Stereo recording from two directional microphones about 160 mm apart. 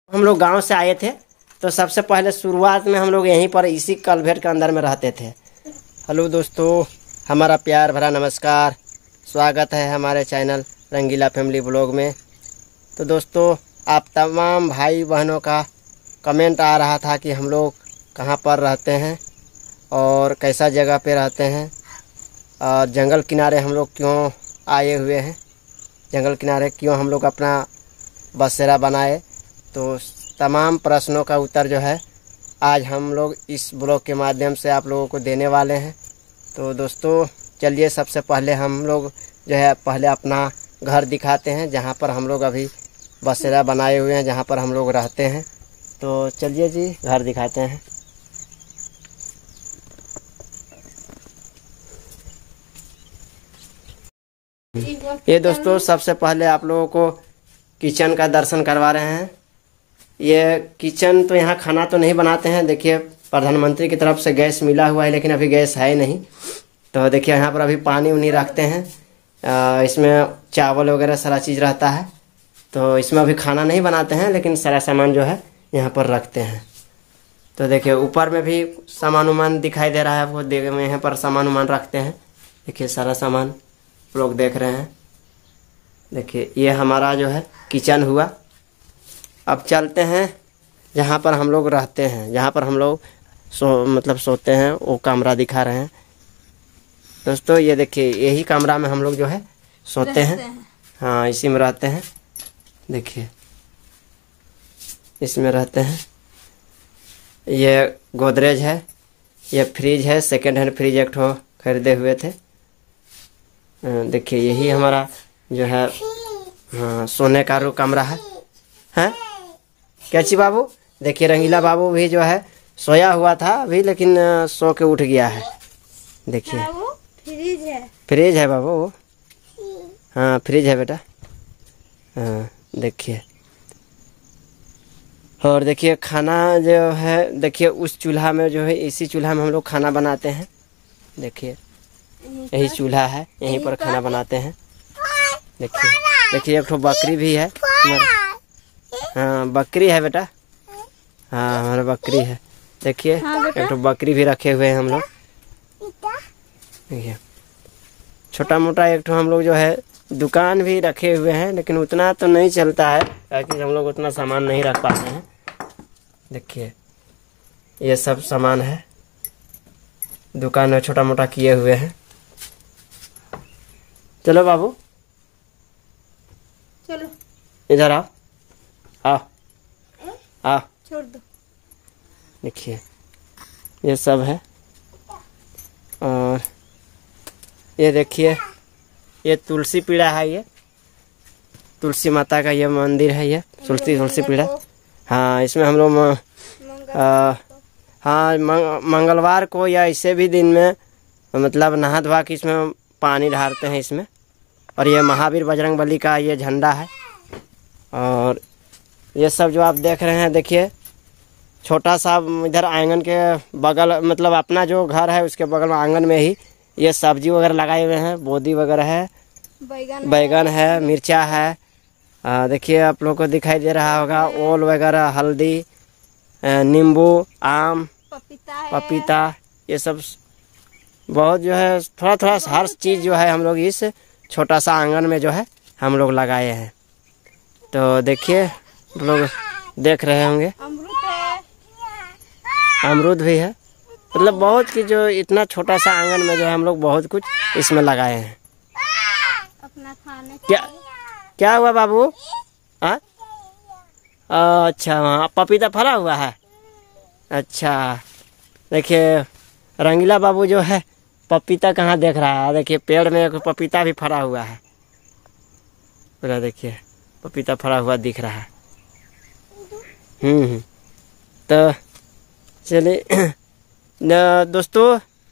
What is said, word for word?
हम लोग गांव से आए थे तो सबसे पहले शुरुआत में हम लोग यहीं पर इसी कलभेट के अंदर में रहते थे। हेलो दोस्तों, हमारा प्यार भरा नमस्कार, स्वागत है हमारे चैनल रंगीला फैमिली ब्लॉग में। तो दोस्तों, आप तमाम भाई बहनों का कमेंट आ रहा था कि हम लोग कहाँ पर रहते हैं और कैसा जगह पे रहते हैं और जंगल किनारे हम लोग क्यों आए हुए हैं, जंगल किनारे क्यों हम लोग अपना बसेरा बनाए। तो तमाम प्रश्नों का उत्तर जो है आज हम लोग इस ब्लॉग के माध्यम से आप लोगों को देने वाले हैं। तो दोस्तों चलिए, सबसे पहले हम लोग जो है पहले अपना घर दिखाते हैं जहाँ पर हम लोग अभी बसेरा बनाए हुए हैं, जहाँ पर हम लोग रहते हैं। तो चलिए जी, घर दिखाते हैं। ये दोस्तों सबसे पहले आप लोगों को किचन का दर्शन करवा रहे हैं। ये किचन तो यहाँ खाना तो नहीं बनाते हैं, देखिए प्रधानमंत्री की तरफ से गैस मिला हुआ है लेकिन अभी गैस है नहीं। तो देखिए यहाँ पर अभी पानी उनी रखते हैं, आ, इसमें चावल वगैरह सारा चीज़ रहता है। तो इसमें अभी खाना नहीं बनाते हैं लेकिन सारा सामान जो है यहाँ पर रखते हैं। तो देखिए ऊपर में भी सामान उमान दिखाई दे रहा है आपको, देख में यहाँ पर सामान उमान रखते हैं। देखिए सारा सामान लोग देख रहे हैं। देखिए ये हमारा जो है किचन हुआ। अब चलते हैं जहाँ पर हम लोग रहते हैं, जहाँ पर हम लोग सो मतलब सोते हैं, वो कमरा दिखा रहे हैं दोस्तों। ये देखिए यही कमरा में हम लोग जो है सोते हैं, हैं। हाँ इसी में रहते हैं। देखिए इसमें रहते हैं। ये गोदरेज है, ये फ्रिज है, सेकेंड हैंड फ्रिज एक ठो खरीदे हुए थे। देखिए यही हमारा जो है हाँ सोने का रू कमरा है हैं क्या ची बाबू। देखिए रंगीला बाबू भी जो है सोया हुआ था अभी, लेकिन सो के उठ गया है। देखिए फ्रिज है, फ्रिज है बाबू वो, हाँ फ्रिज है बेटा। हाँ देखिए, और देखिए खाना जो है, देखिए उस चूल्हा में जो है, इसी चूल्हा में हम लोग खाना बनाते हैं। देखिए यही चूल्हा है, यहीं पर खाना बनाते हैं। देखिए देखिए एक ठो बकरी भी है, हाँ बकरी है बेटा, हाँ हमारा बकरी है। देखिए एक ठो बकरी भी रखे हुए हैं हम लोग। देखिए छोटा मोटा एक ठो हम लोग जो है दुकान भी रखे हुए हैं, लेकिन उतना तो नहीं चलता है ताकि हम लोग उतना सामान नहीं रख पाते हैं। देखिए ये सब सामान है, दुकान में छोटा मोटा किए हुए हैं। चलो बाबू चलो इधर आओ, आओ आओ छोड़ दो। देखिए ये सब है, और ये देखिए ये तुलसी पीड़ा है, ये तुलसी माता का ये मंदिर है, ये तुलसी तुलसी पीड़ा। हाँ इसमें हम लोग हाँ मंगलवार को या इसे भी दिन में मतलब नहा धोवा के इसमें पानी ढालते हैं इसमें। और ये महावीर बजरंगबली का ये झंडा है। और ये सब जो आप देख रहे हैं, देखिए छोटा सा इधर आंगन के बगल, मतलब अपना जो घर है उसके बगल में आंगन में ही ये सब्जी वगैरह लगाए हुए हैं, बोदी वगैरह है, बैगन है, मिर्चा है। देखिए आप लोग को दिखाई दे रहा होगा, ओल वगैरह, हल्दी, नींबू, आम, पपीता, पपीता, ये सब बहुत जो है थोड़ा थोड़ा हर चीज़ जो है हम लोग इस छोटा सा आंगन में जो है हम लोग लगाए हैं। तो देखिए लोग देख रहे होंगे, अमरूद भी है, मतलब बहुत की जो इतना छोटा सा आंगन में जो है हम लोग बहुत कुछ इसमें लगाए हैं। अपना खाने क्या क्या हुआ बाबू? हाँ अच्छा, वहाँ पपीता फला हुआ है। अच्छा देखिए रंगीला बाबू जो है पपीता कहाँ देख रहा है। देखिए पेड़ में एक पपीता भी फरा हुआ है पूरा। देखिए पपीता फरा हुआ दिख रहा है। हम्म तो चलिए दोस्तों,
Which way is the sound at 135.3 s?
20° left (ahead or behind).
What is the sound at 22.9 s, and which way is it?
Speech, 15° right (ahead or behind).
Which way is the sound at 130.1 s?
Centre (ahead or behind).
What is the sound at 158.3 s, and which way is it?
Speech, 5° right (ahead or behind).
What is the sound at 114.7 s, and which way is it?
Speech, 5° left (ahead or behind).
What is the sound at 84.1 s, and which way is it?
Speech, 10° left (ahead or behind).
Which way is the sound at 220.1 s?
20° left (ahead or behind).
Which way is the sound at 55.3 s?
10° left (ahead or behind).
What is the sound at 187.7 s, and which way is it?
Speech, 15° left (ahead or behind).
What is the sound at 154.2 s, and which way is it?
Speech, 10° left (ahead or behind).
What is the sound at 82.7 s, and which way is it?
Speech, 30° left (ahead or behind).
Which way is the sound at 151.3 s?
5° right (ahead or behind).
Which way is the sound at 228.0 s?
85° right.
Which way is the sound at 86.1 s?
10° left (ahead or behind).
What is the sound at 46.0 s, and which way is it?
Speech, 15° right (ahead or behind).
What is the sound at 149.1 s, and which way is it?
Speech, 10° right (ahead or behind).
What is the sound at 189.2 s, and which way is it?
Speech, 5° left (ahead or behind).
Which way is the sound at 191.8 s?
15° left (ahead or behind).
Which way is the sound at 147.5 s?
40° left (ahead or behind).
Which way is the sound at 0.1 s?
15° left (ahead or behind).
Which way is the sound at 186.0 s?
Centre (ahead or behind).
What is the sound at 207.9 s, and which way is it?
Speech, centre (ahead or behind).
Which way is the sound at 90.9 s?
30° left (ahead or behind).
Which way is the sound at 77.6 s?
20° left (ahead or behind).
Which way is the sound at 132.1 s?
10° left (ahead or behind).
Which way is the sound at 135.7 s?
5° left (ahead or behind).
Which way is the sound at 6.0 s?
10° right (ahead or behind).